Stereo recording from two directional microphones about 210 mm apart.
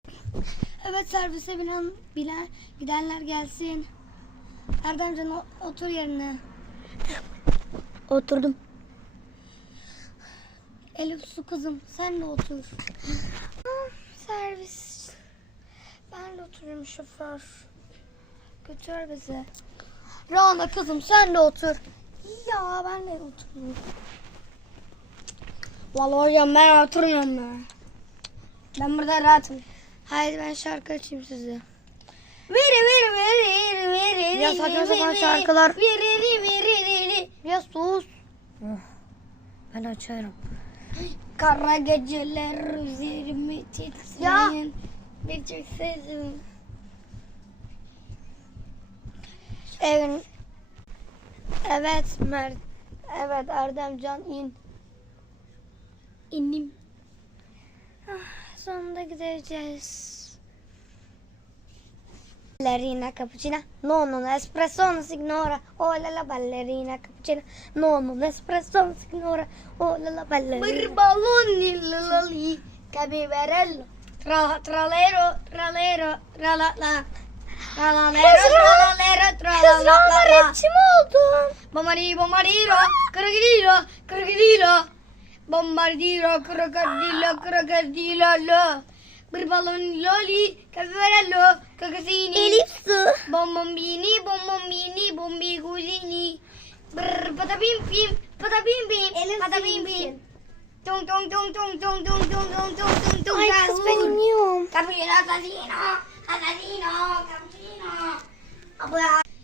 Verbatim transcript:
Evet, servise bilen, bilen gidenler gelsin. Erdemcan, otur yerine. Oturdum. Elif su kızım, sen de otur. Servis. Ben de oturuyorum şoför. Götür bizi. Rana kızım, sen de otur. Ya ben de oturuyorum. Vallahi hocam ben oturmuyorum ben. Ben burada rahatım. Haydi ben şarkı açayım size. Veri veri veri veri veri. Ya saçma sapan şarkılar. Veri veri veri. Ya sus. Ben açıyorum. Kara geceler üzerimi titreyen. Bir çok sevdim. Evet. Evet Mert. Evet Erdemcan in. İndim. Ah, sonunda gideceğiz. Ballerina cappuccina, no non espresso signora, oh la la ballerina cappuccina, no non espresso signora, oh la la ballerina. Birbaloni lali, cabiverello, tra tralero, tralero, tralala. Tralalero, tralalero, tralala. Kızlar rapçi mi oldun? Bomari, bomariro, krokodilo, krokodilo. Bombardiro, krokodilo, krokodilo, lo. Bir balon loli, caviarello, cacasini. Elif su. Bombombini, bombombini, bombi cugini. Bir patapim pim, patapim pim, patapim pim. Tung tung tung tung tung tung tung tung tung tung tung. Ay kız ben iniyorum. Cappuccino, assassino, assassino, cappuccino. Abla.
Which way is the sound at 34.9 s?
10° left (ahead or behind).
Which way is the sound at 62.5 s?
Centre (ahead or behind).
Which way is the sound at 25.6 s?
15° left (ahead or behind).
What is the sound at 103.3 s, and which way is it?
Speech, 5° right (ahead or behind).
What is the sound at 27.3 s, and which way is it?
A woman's voice, 15° left (ahead or behind).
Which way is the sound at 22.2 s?
15° left (ahead or behind).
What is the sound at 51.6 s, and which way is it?
A woman's voice, 5° right (ahead or behind).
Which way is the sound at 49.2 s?
Centre (ahead or behind).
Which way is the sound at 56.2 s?
5° left (ahead or behind).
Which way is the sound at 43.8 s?
Centre (ahead or behind).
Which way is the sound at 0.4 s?
20° left (ahead or behind).